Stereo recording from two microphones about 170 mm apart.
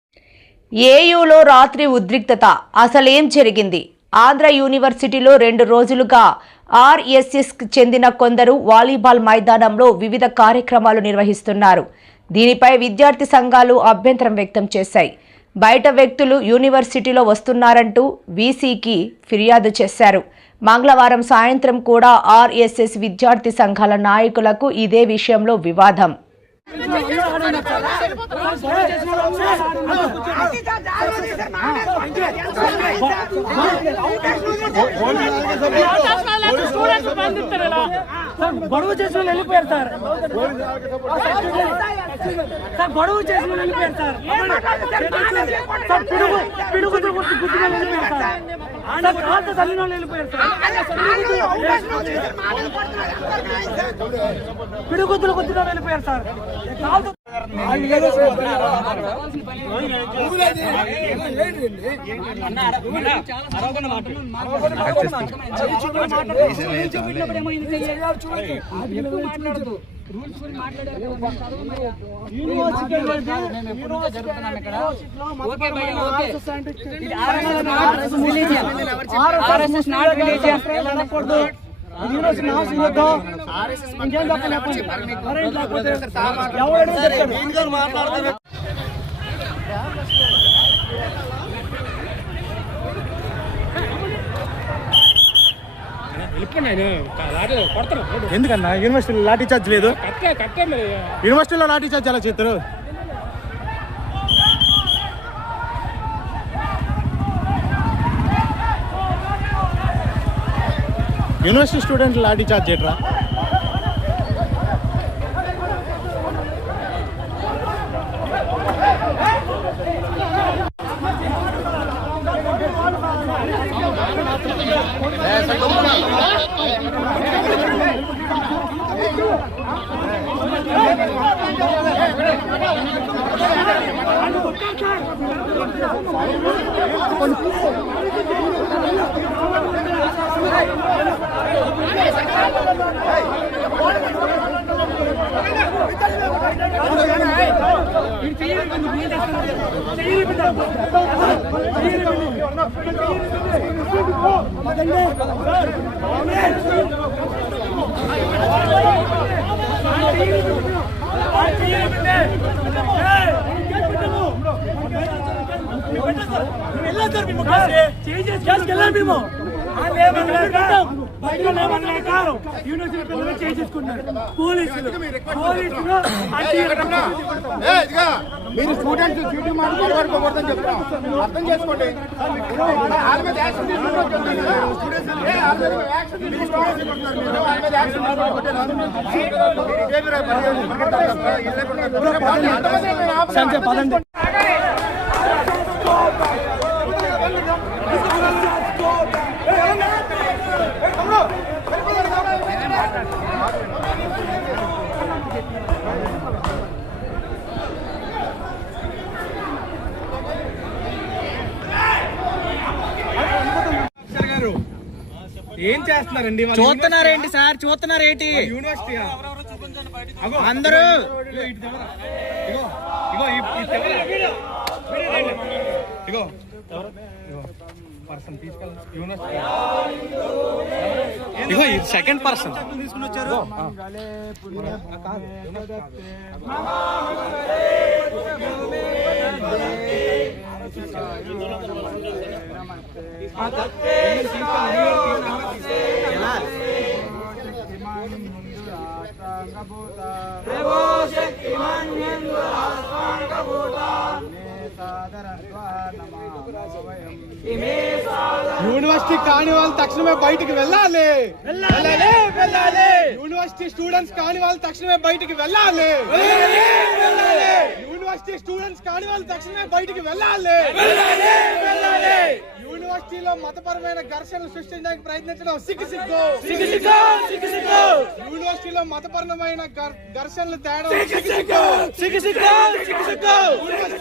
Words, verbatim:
ఏయూలో రాత్రి ఉద్రిక్తత, అసలేం జరిగింది? ఆంధ్ర యూనివర్సిటీలో రెండు రోజులుగా ఆర్ఎస్ఎస్కి చెందిన కొందరు వాలీబాల్ మైదానంలో వివిధ కార్యక్రమాలు నిర్వహిస్తున్నారు. దీనిపై విద్యార్థి సంఘాలు అభ్యంతరం వ్యక్తం చేశాయి. బయట వ్యక్తులు యూనివర్సిటీలో వస్తున్నారంటూ వీసీకి ఫిర్యాదు చేశారు. మంగళవారం సాయంత్రం కూడా ఆర్ఎస్ఎస్ విద్యార్థి సంఘాల నాయకులకు ఇదే విషయంలో వివాదం. గొడవ చేసిన వెళ్ళిపోయారు సార్ సార్ గొడవ చేసిన వెళ్ళిపోయారు సార్ సార్ పిడుగు పిడుగుతో కొట్టి గుద్దుగా వెళ్ళిపోయారు సార్ ఆయన కాళ్ళతో తల్లిన వాళ్ళు వెళ్ళిపోయారు సార్ పిడుగుద్దులు గుద్దుగా వెళ్ళిపోయారు సార్ కాళ్ళతో ఎందుకన్నా యూనివర్సిటీలో లాఠీ చార్జ్ లేదు? యూనివర్సిటీలో లాఠీ చార్జ్ ఎలా చేస్తారు? University student lathi charge చేయట్రా? మీరు స్టూడెంట్స్ డ్యూటీ మాట పడగొట్టకూడదని చెప్తాం, అర్థం చేసుకోండి. పదండి ఏం చేస్తున్నారండి? చూస్తున్నారేంటి సార్? చూస్తున్నారేంటి? యూనివర్సిటీ అందరూ ఇగో పర్సన్ తీసుకెళ్ళి యూనివర్సిటీ ఇగో సెకండ్ పర్సన్ తీసుకుని వచ్చారు. యూనివర్సిటీ కాని వాళ్ళు తక్షణమే బయటికి వెళ్ళాలి. యూనివర్సిటీ స్టూడెంట్స్ కాని వాళ్ళు తక్షణమే బయటికి వెళ్ళాలి. యూనివర్సిటీ స్టూడెంట్స్ కాని వాళ్ళు తక్షణమే బయటికి వెళ్ళాలి. యూనివర్సిటీలో మతపరమైన ఘర్షణలు సృష్టించడానికి ప్రయత్నించడం సిగ్గు సిగ్గు. యూనివర్సిటీలో మతపరమైన ఘర్షణలు తేడా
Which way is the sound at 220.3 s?
90° left.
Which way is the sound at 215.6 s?
90° left.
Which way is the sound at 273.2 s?
60° right (ahead or behind).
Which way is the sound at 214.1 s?
75° left (ahead or behind).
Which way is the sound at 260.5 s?
60° right (ahead or behind).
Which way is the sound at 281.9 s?
60° right (ahead or behind).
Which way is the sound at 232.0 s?
45° left (ahead or behind).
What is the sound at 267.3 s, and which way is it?
Speech, 65° right (ahead or behind).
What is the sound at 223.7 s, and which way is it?
Speech, 75° left (ahead or behind).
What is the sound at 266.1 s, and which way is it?
Speech, 90° left.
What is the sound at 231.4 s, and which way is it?
Speech, 60° left (ahead or behind).